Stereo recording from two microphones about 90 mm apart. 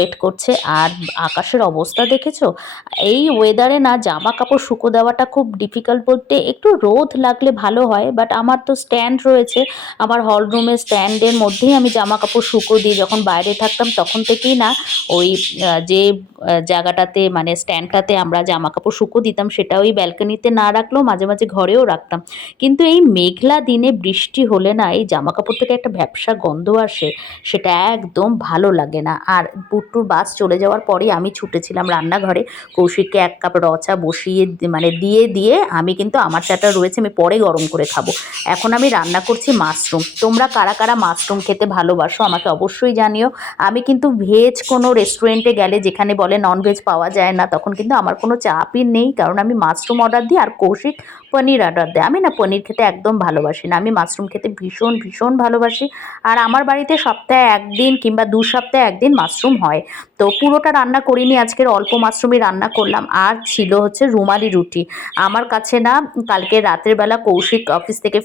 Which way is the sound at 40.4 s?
30° left (ahead or behind).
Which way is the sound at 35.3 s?
20° left (ahead or behind).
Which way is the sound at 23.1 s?
55° left (ahead or behind).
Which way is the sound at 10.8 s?
55° left (ahead or behind).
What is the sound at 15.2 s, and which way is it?
Speech, 45° left (ahead or behind).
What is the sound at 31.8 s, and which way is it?
Speech, 15° right (ahead or behind).